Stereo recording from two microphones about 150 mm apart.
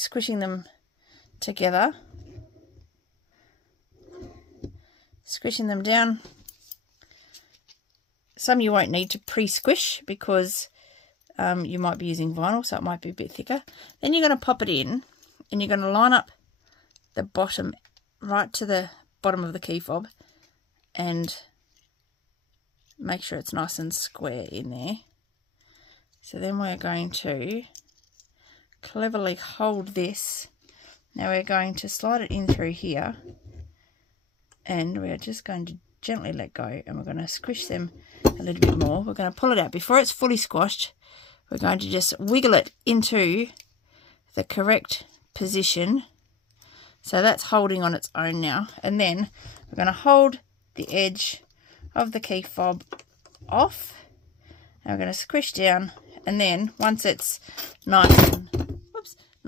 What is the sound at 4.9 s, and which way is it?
Speech, 35° left (ahead or behind).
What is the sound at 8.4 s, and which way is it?
Speech, 45° left (ahead or behind).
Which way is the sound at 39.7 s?
45° left (ahead or behind).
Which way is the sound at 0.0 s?
30° left (ahead or behind).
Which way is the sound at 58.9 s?
35° left (ahead or behind).